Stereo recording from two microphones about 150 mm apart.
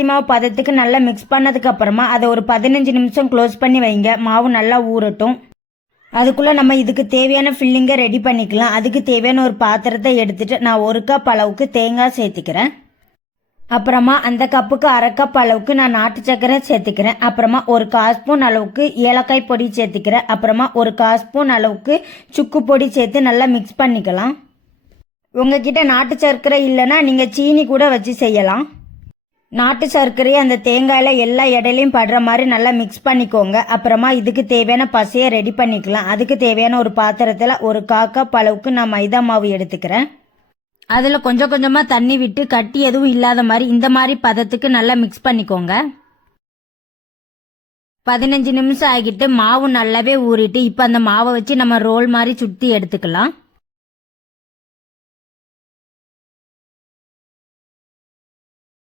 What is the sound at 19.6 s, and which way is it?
Speech, 20° left (ahead or behind).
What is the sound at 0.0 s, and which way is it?
Speech, 20° left (ahead or behind).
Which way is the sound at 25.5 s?
20° left (ahead or behind).